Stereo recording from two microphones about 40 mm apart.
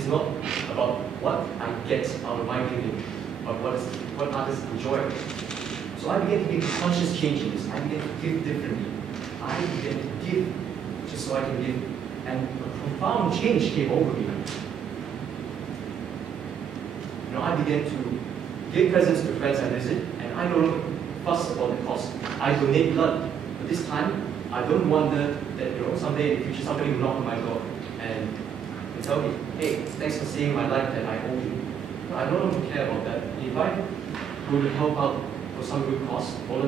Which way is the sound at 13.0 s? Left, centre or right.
Centre.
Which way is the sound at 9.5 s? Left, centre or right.
Centre.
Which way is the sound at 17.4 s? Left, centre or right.
Centre.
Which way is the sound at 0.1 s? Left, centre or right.
Centre.